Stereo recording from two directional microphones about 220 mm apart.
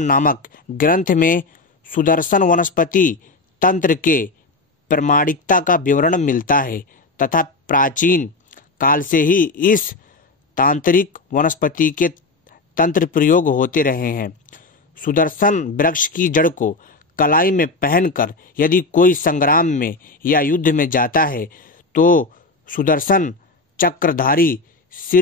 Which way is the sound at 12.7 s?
40° left (ahead or behind).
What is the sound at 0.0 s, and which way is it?
Speech, 40° left (ahead or behind).